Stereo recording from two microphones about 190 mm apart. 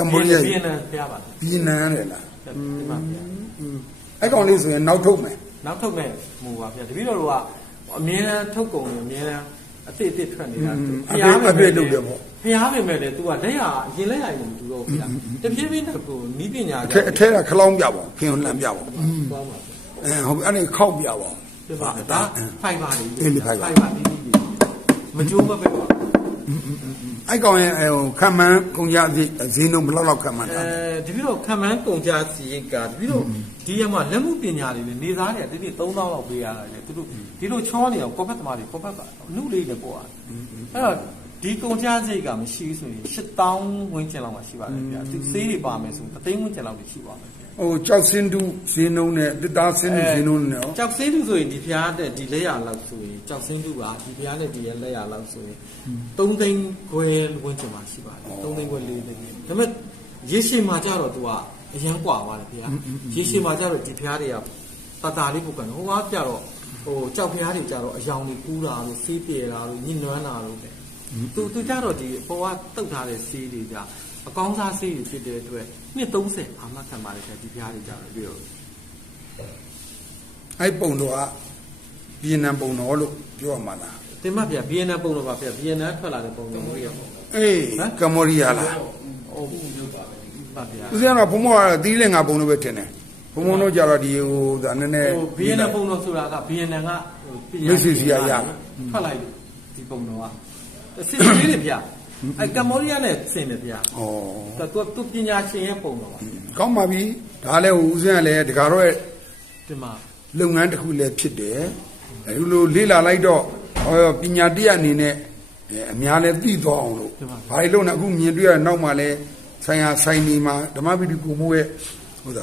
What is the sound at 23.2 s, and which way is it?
Speech, 20° left (ahead or behind).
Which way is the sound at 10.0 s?
10° left (ahead or behind).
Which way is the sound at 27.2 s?
5° left (ahead or behind).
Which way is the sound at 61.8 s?
30° left (ahead or behind).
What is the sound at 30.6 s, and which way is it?
Speech, centre (ahead or behind).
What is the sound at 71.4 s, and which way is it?
Speech, centre (ahead or behind).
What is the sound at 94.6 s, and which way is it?
A man's voice, 15° left (ahead or behind).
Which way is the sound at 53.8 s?
25° left (ahead or behind).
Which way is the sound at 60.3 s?
20° left (ahead or behind).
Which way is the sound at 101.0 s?
5° left (ahead or behind).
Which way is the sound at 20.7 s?
10° left (ahead or behind).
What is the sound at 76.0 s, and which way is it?
Speech, 10° left (ahead or behind).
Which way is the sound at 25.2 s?
5° left (ahead or behind).